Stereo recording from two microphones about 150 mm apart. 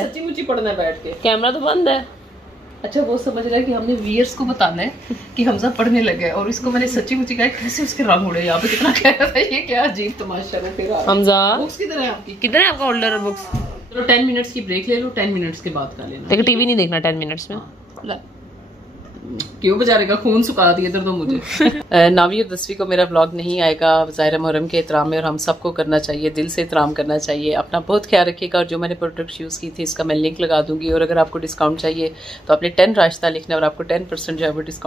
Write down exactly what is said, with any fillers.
सच्ची मुच्ची पढ़ना है बैठ के। कैमरा तो बंद है। अच्छा वो समझ रहा है कि हमने व्यूअर्स को बताना है कि हमजा पढ़ने लगे और इसको मैंने सच्ची मुच्ची कहा कैसे उसके रंग उड़े यहाँ पे कितना कह रहा था। ये क्या अजीब तमाशा है। फिर हमजा बुक्स किधर है आपकी? किधर है आपका होल्डर और बुक्स? चलो टेन मिनट्स की ब्रेक ले लो, टेन मिनट्स के बाद कर लेना। देखो टीवी नहीं देखना टेन मिनट्स में। क्यों बेचारे का खून सुखा दिया इधर तो मुझे। नौवीं और दसवीं को मेरा व्लॉग नहीं आएगा ज़ाहिर मुहर्रम के एहतराम में, और हम सबको करना चाहिए, दिल से एहतराम करना चाहिए। अपना बहुत ख्याल रखिएगा। और जो मैंने प्रोडक्ट यूज़ की थी इसका मैं लिंक लगा दूंगी, और अगर आपको डिस्काउंट चाहिए तो आपने टेन रास्ता लिखना और आपको टेन परसेंट जो है वो डिस्काउंट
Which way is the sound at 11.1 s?
30° left (ahead or behind).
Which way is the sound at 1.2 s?
35° left (ahead or behind).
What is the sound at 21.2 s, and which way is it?
Speech, 5° right (ahead or behind).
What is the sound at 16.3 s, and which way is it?
A woman's voice, 20° left (ahead or behind).